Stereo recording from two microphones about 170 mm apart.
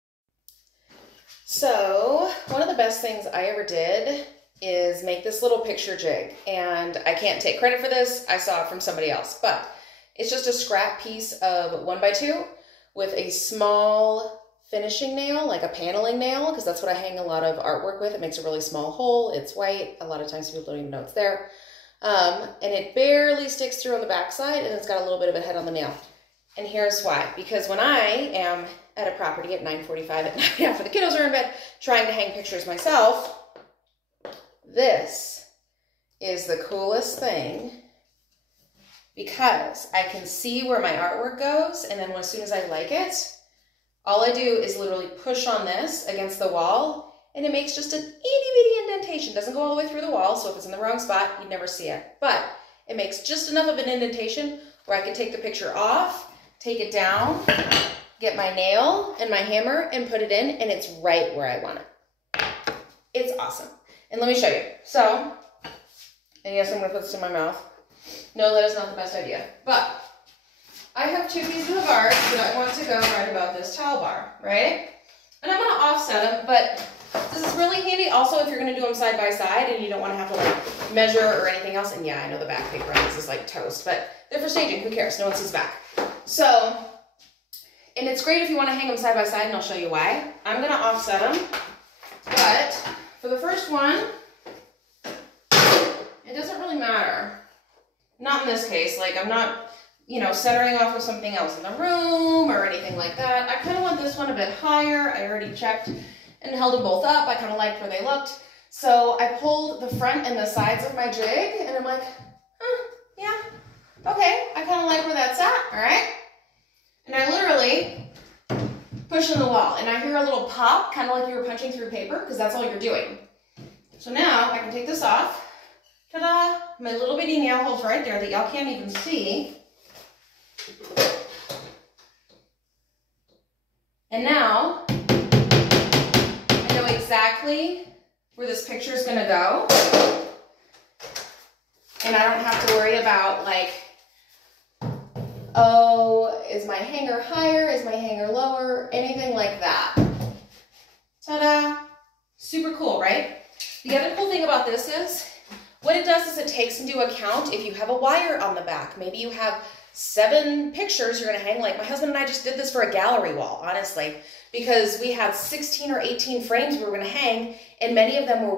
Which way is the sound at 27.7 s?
20° right (ahead or behind).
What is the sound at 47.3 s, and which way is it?
A woman's voice, 35° left (ahead or behind).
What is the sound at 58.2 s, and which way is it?
A woman's voice, 20° right (ahead or behind).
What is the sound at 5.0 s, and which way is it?
A woman's voice, 25° right (ahead or behind).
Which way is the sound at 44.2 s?
20° right (ahead or behind).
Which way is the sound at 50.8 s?
15° right (ahead or behind).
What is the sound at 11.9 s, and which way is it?
A woman's voice, 20° right (ahead or behind).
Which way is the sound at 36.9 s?
15° right (ahead or behind).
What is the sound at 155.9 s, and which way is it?
Speech, 15° right (ahead or behind).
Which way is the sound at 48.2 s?
15° right (ahead or behind).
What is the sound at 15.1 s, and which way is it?
A woman's voice, 30° right (ahead or behind).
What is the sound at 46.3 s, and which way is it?
A woman's voice, 20° right (ahead or behind).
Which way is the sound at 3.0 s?
20° right (ahead or behind).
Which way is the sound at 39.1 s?
20° right (ahead or behind).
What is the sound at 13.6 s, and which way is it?
A woman's voice, 25° right (ahead or behind).